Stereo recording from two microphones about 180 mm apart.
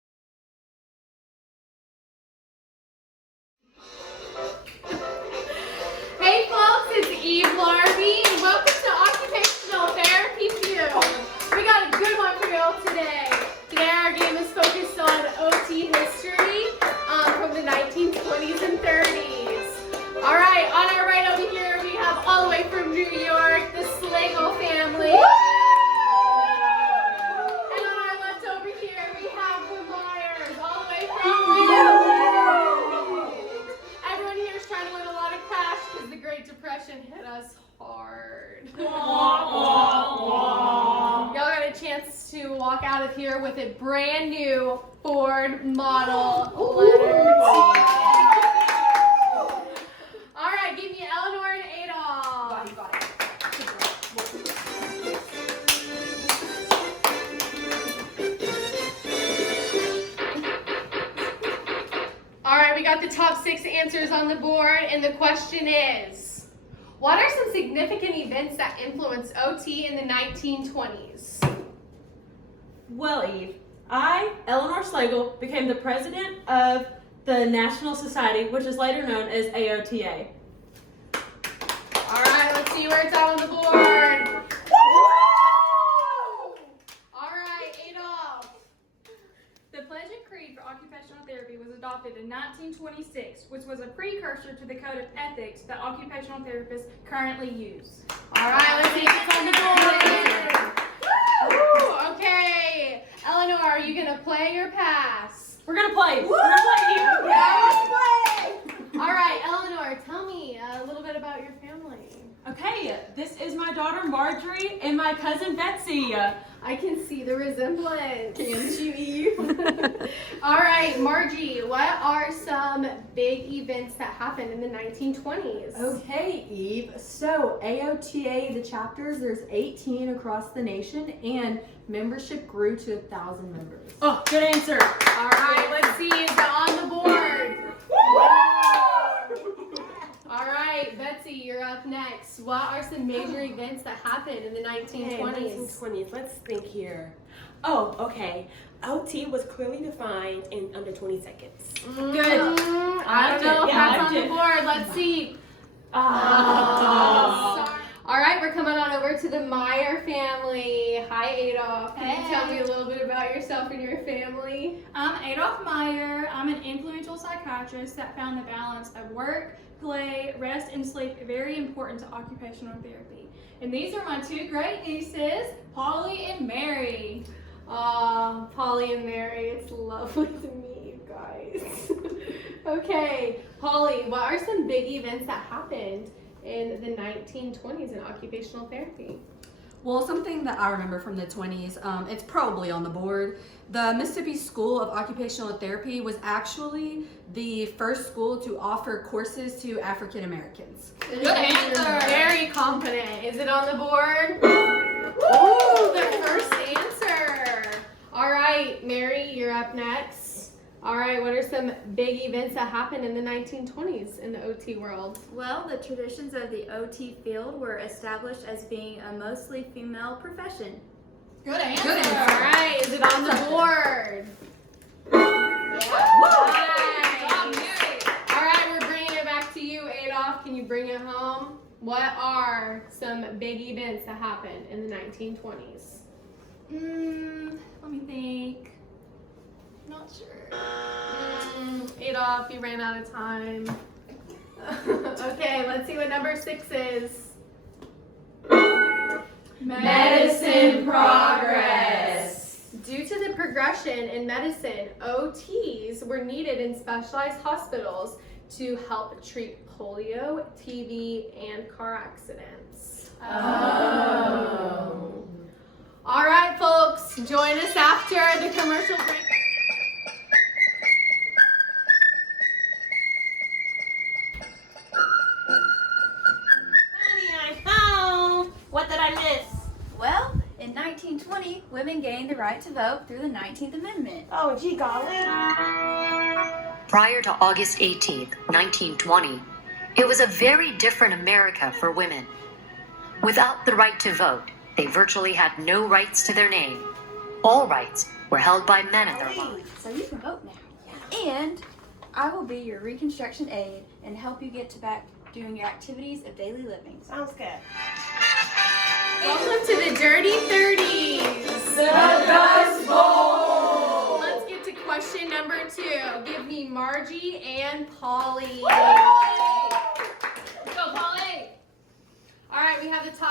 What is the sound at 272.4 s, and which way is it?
Cricket, 15° left (ahead or behind).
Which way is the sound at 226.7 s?
Centre (ahead or behind).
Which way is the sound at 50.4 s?
Centre (ahead or behind).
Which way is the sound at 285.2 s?
15° left (ahead or behind).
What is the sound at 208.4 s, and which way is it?
A woman's voice, centre (ahead or behind).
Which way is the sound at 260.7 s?
Centre (ahead or behind).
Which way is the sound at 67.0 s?
50° left (ahead or behind).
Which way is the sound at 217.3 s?
10° left (ahead or behind).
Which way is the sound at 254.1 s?
Centre (ahead or behind).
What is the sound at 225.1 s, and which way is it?
Music, centre (ahead or behind).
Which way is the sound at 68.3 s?
45° left (ahead or behind).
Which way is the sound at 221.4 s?
Centre (ahead or behind).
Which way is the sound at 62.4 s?
45° left (ahead or behind).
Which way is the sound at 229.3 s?
Centre (ahead or behind).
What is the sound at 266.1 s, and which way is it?
A woman's voice, centre (ahead or behind).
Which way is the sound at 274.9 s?
15° left (ahead or behind).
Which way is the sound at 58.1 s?
Centre (ahead or behind).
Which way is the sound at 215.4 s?
Centre (ahead or behind).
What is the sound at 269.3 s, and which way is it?
Whistle, 15° left (ahead or behind).